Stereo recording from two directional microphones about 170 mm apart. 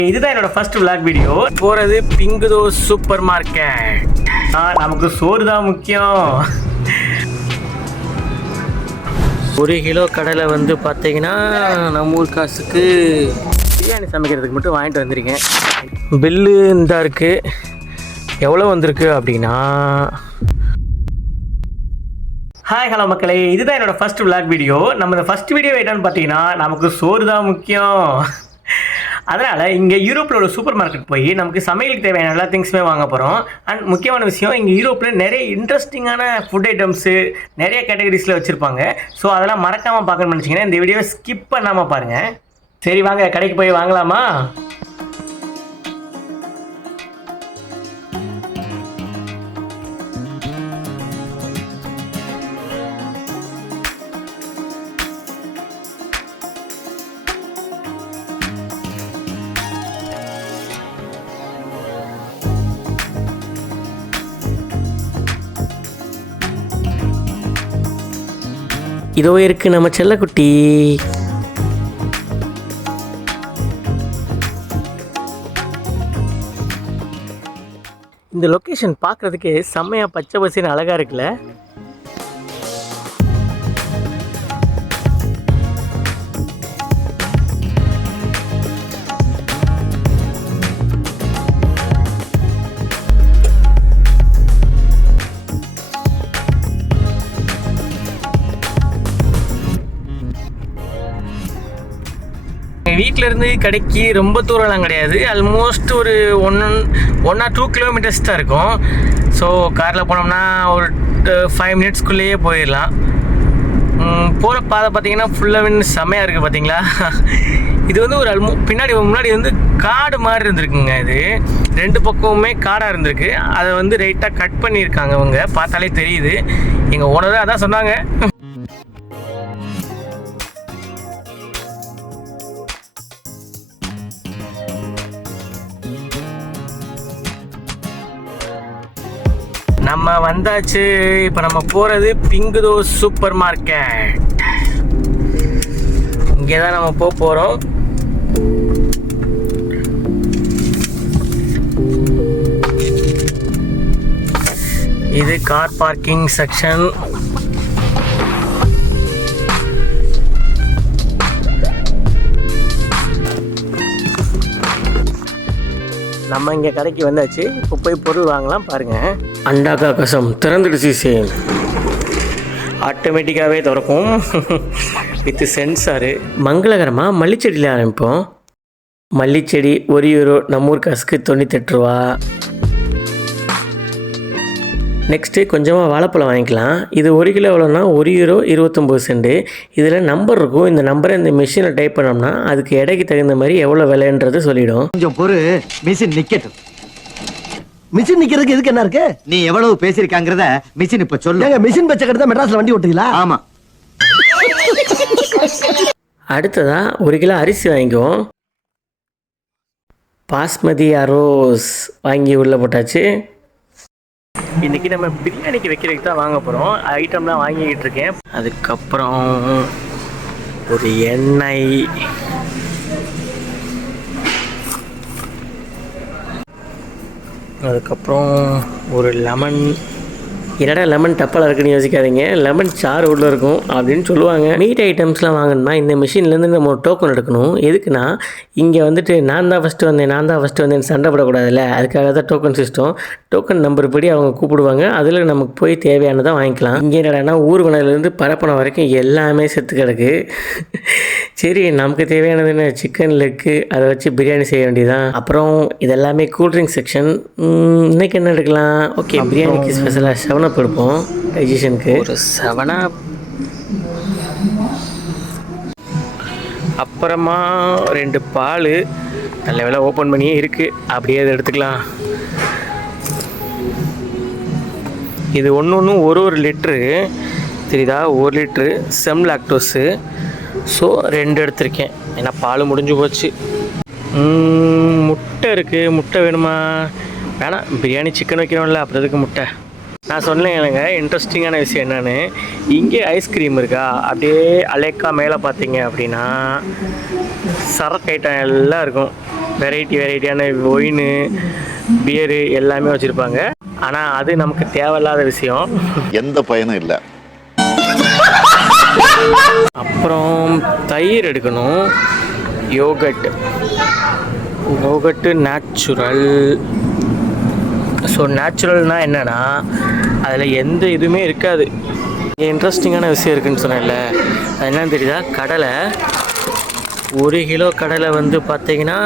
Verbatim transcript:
இதுதான் என்னோட first vlog video. போறது பிங்குதோ சூப்பர் மார்க்கெட். நமக்கு சோறு தான் முக்கியம். ஒரு கிலோ கடலை வந்து பார்த்தீங்கன்னா நம்ம ஊர் காசுக்கு பிரியாணி சமைக்கிறதுக்கு மட்டும் வாங்கிட்டு வந்திருக்கேன். பில்லு இந்த இருக்குது. எவ்வளோ வந்திருக்கு அப்படின்னா, ஹாய் ஹலோ மக்களே, இதுதான் என்னோட ஃபர்ஸ்ட் vlog வீடியோ. நம்ம இந்த ஃபர்ஸ்ட் வீடியோ என்னன்னு பார்த்தீங்கன்னா, நமக்கு சோறு தான் முக்கியம். அதனால் இங்கே யூரோப்பில் ஒரு சூப்பர் மார்க்கெட் போய் நமக்கு சமையலுக்கு தேவையான எல்லா திங்ஸுமே வாங்க போகிறோம். அண்ட் முக்கியமான விஷயம், இங்கே யூரோப்பில் நிறைய இன்ட்ரெஸ்டிங்கான ஃபுட் ஐட்டம்ஸு நிறைய கேட்டகரிஸில் வச்சுருப்பாங்க. ஸோ அதெல்லாம் மறக்காமல் பார்க்கணும்னு நினச்சிங்கன்னா இந்த வீடியோவை ஸ்கிப் பண்ணாமல் பாருங்கள். சரி வாங்க, கடைக்கு போய் வாங்கலாமா? இதோ இருக்கு நம்ம செல்லக்குட்டி. இந்த லொக்கேஷன் பார்க்குறதுக்கு செம்மையா பச்சை பசேன்னு அழகா இருக்குல்ல. வீட்டிலேருந்து கடைக்கு ரொம்ப தூரம்லாம் கிடையாது. ஆல்மோஸ்ட் ஒரு one one R two kilometres தான் இருக்கும். ஸோ காரில் போனோம்னா ஒரு ஃபைவ் மினிட்ஸ்குள்ளேயே போயிடலாம். போகிற பாதை பார்த்தீங்கன்னா ஃபுல்லாக செம்மையாக இருக்குது பார்த்தீங்களா. இது வந்து ஒரு அல்மோ பின்னாடி முன்னாடி வந்து காடு மாதிரி இருந்திருக்குங்க. இது ரெண்டு பக்கமுமே காடாக இருந்திருக்கு. அதை வந்து ரைட்டாக கட் பண்ணியிருக்காங்க. அவங்க பார்த்தாலே தெரியுது. எங்கள் ஓனர் அதான் சொன்னாங்க. நம்ம வந்தாச்சு. இப்போ நம்ம போகிறது பிங்குதோ சூப்பர் மார்க்கெட். இங்கே தான் நம்ம போக போகிறோம். இது கார் பார்க்கிங் செக்ஷன். நம்ம இங்கே கடைக்கு வந்தாச்சு. இப்போ போய் பொருள் வாங்கலாம். பாருங்கள், அண்டாக்கா கசம் திறந்துடுச்சு. சேம் ஆட்டோமேட்டிக்காகவே திறக்கும் வித் சென்சாரு. மங்களகரமாக மல்லிச்செடியில் ஆரம்பிப்போம். மல்லிச்செடி ஒரு யூரோ, நம்ம ஊர் காசுக்கு தொண்ணூத்தெட்டு ரூபா. நெக்ஸ்ட்டு கொஞ்சமாக வாழைப்பழம் வாங்கிக்கலாம். இது ஒரு கிலோ எவ்வளோனா ஒரு யூரோ இருபத்தொம்போது சென்ட்டு. இதில் நம்பர் இருக்கும். இந்த நம்பரை இந்த மிஷினை டைப் பண்ணோம்னா அதுக்கு எடைக்கு தகுந்த மாதிரி எவ்வளோ விலைன்றது சொல்லிடும். கொஞ்சம் பொறு, மிஷின் நிற்கட்டும். மிஷின் நிக்கிறதுக்கு எதுக்கு என்ன இருக்கு? நீ எவ்வளவு பேசிருக்காங்கறத மிஷின் இப்ப சொல்லு. மிஷின் பச்சை கடை தான் மெட்ராஸ்ல வண்டி ஓட்டுவீங்களா? ஆமா. அடுத்ததா ஒரு கிலோ அரிசி வாங்கிக்குவோம். பாஸ்மதி அரோஸ் வாங்கி உள்ள போட்டாச்சு. இன்னைக்கு நம்ம பிரியாணிக்கு வைக்கிறதுக்கு தான் வாங்க போகிறோம். ஐட்டம்லாம் வாங்கிக்கிட்டு இருக்கேன். அதுக்கப்புறம் ஒரு எண்ணெய், அதுக்கப்புறம் ஒரு லெமன். என்னடா லெமன் டப்பால் இருக்குன்னு யோசிக்காதீங்க, லெமன் சாறு உள்ளே இருக்கும் அப்படின்னு சொல்லுவாங்க. மீட் ஐட்டம்ஸ்லாம் வாங்கணும்னா இந்த மிஷின்லேருந்து நம்ம ஒரு டோக்கன் எடுக்கணும். எதுக்குன்னா இங்கே வந்துட்டு நான் தான் ஃபஸ்ட்டு வந்தேன் நான் தான் ஃபஸ்ட்டு வந்தேன் சண்டை படக்கூடாதுல்ல, அதுக்காக தான் டோக்கன் சிஸ்டம். டோக்கன் நம்பர் படி அவங்க கூப்பிடுவாங்க. அதில் நமக்கு போய் தேவையானதான் வாங்கிக்கலாம். இங்கே என்னடானா ஊர்வனையிலேருந்து பரப்பணம் வரைக்கும் எல்லாமே செத்து கிடக்கு. சரி, நமக்கு தேவையானது என்ன, சிக்கன் லெக்கு, அதை வச்சு பிரியாணி செய்ய வேண்டியதான். அப்புறம் இதெல்லாமே கூல்ட்ரிங்க் செக்ஷன். இன்றைக்கி என்ன எடுக்கலாம்? ஓகே, பிரியாணிக்கு ஸ்பெஷலாக செவன் அப் எடுப்போம். டைஜஷனுக்கு ஒரு செவன் அப். அப்புறமா ரெண்டு பால் நல்ல வேலை ஓப்பன் பண்ணியே இருக்குது, அப்படியே அதை எடுத்துக்கலாம். இது ஒன்று ஒன்றும் ஒரு ஒரு லிட்ரு தெரியுதா, ஒரு லிட்ரு செம் லாக்டோஸு. ஸோ ரெண்டு எடுத்திருக்கேன், ஏன்னா பால் முடிஞ்சு போச்சு. முட்டை இருக்குது, முட்டை வேணுமா? வேணாம், பிரியாணி சிக்கன் வைக்கிறோம்ல, அப்புறம் எதுக்கு முட்டை? நான் சொன்னேன் எனக்கு இன்ட்ரெஸ்டிங்கான விஷயம் என்னென்னு, இங்கே ஐஸ்கிரீம் இருக்கா, அப்படியே அலேக்கா மேலே பார்த்தீங்க அப்படின்னா சரக்கு ஐட்டம் எல்லாம் இருக்கும். வெரைட்டி வெரைட்டியான ஒயின், பியரு எல்லாமே வச்சுருப்பாங்க. ஆனால் அது நமக்கு தேவையில்லாத விஷயம், எந்த பயனும் இல்லை. அப்புறம் தயிர் எடுக்கணும். Yoghurt, yogurt natural. ஸோ நேச்சுரல்னால் என்னென்னா அதில் எந்த இதுவுமே இருக்காது. இன்ட்ரெஸ்டிங்கான விஷயம் இருக்குதுன்னு சொன்னேன்ல, அது என்னன்னு தெரியுதா? கடலை. ஒரு கிலோ கடலை வந்து பார்த்தீங்கன்னா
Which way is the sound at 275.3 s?
5° left (ahead or behind).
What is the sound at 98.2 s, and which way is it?
Music, centre (ahead or behind).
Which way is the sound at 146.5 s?
20° left (ahead or behind).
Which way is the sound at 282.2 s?
Centre (ahead or behind).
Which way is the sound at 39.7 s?
10° left (ahead or behind).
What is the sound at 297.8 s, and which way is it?
Speech, 5° left (ahead or behind).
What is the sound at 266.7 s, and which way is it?
Speech, centre (ahead or behind).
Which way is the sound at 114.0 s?
5° left (ahead or behind).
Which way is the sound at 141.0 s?
15° left (ahead or behind).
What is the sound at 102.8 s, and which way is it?
Speech, centre (ahead or behind).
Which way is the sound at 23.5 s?
5° left (ahead or behind).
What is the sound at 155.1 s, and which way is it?
Speech, 15° left (ahead or behind).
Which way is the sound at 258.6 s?
Centre (ahead or behind).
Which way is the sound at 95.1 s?
Centre (ahead or behind).